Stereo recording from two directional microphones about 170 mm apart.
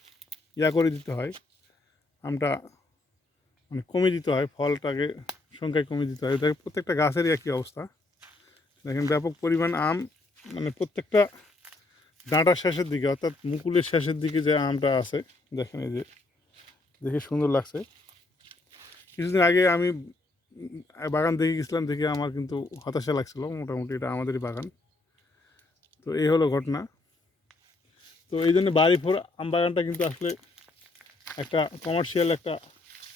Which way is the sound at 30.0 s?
45° left (ahead or behind).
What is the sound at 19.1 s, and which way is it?
Speech, 15° left (ahead or behind).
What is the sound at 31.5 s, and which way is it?
Speech, 30° left (ahead or behind).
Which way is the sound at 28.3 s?
30° left (ahead or behind).